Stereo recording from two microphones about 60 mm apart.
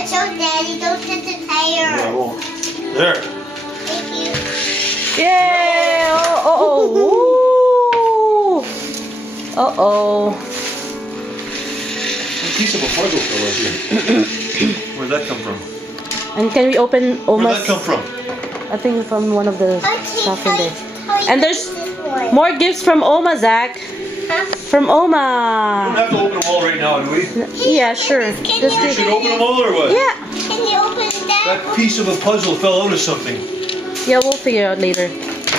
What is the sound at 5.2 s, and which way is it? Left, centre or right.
Music, right.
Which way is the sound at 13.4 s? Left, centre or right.
Centre.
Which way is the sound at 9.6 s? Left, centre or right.
Centre.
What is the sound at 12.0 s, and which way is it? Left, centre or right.
Music, centre.